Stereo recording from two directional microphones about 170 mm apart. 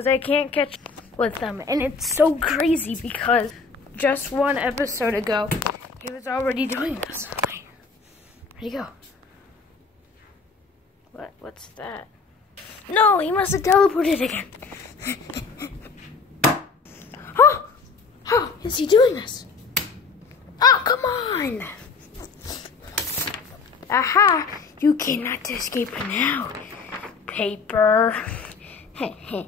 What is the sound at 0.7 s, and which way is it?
Speech, 5° left (ahead or behind).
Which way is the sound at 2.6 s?
5° left (ahead or behind).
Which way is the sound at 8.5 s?
Centre (ahead or behind).